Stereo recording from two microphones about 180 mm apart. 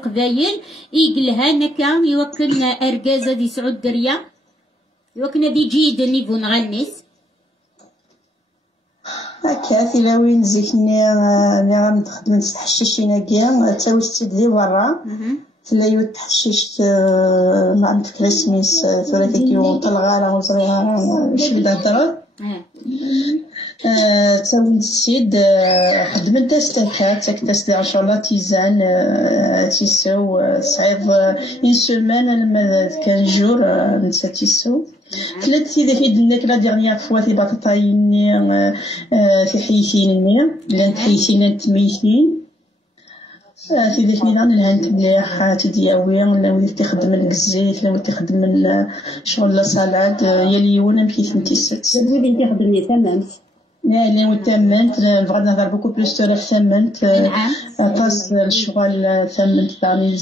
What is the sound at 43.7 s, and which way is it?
A woman's voice, 35° left (ahead or behind).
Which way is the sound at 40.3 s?
40° left (ahead or behind).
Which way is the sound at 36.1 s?
40° left (ahead or behind).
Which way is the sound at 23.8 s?
35° left (ahead or behind).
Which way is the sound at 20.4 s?
40° left (ahead or behind).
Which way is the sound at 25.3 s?
35° left (ahead or behind).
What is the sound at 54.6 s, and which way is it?
A woman's voice, 35° left (ahead or behind).